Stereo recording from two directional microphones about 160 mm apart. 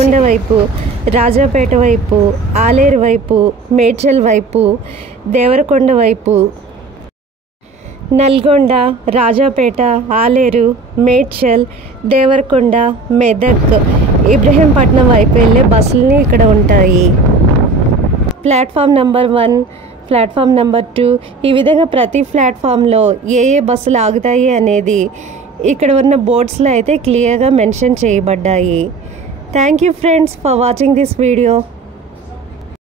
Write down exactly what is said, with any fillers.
కొండ వైపు, రాజాపేట వైపు, ఆలేరు వైపు, మేడ్చల్ వైపు, దేవరకొండ వైపు, నల్గొండ, రాజాపేట, ఆలేరు, మేడ్చల్, దేవరకొండ, మెదక్, ఇబ్రహీంపట్నం వైపు వెళ్ళే బస్సులని ఇక్కడ ఉంటాయి. Platform number one, platform number two, ఈ విధంగా ప్రతి ప్లాట్ఫామ్లో ఏ ఏ బస్సులు ఆగుతాయి అనేది ఇక్కడ ఉన్న బోర్డ్స్లో అయితే క్లియర్గా మెన్షన్ చేయబడ్డాయి. Thank you friends for watching this video.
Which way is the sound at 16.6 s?
65° right (ahead or behind).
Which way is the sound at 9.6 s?
50° right (ahead or behind).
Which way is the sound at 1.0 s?
40° right (ahead or behind).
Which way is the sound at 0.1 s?
55° right (ahead or behind).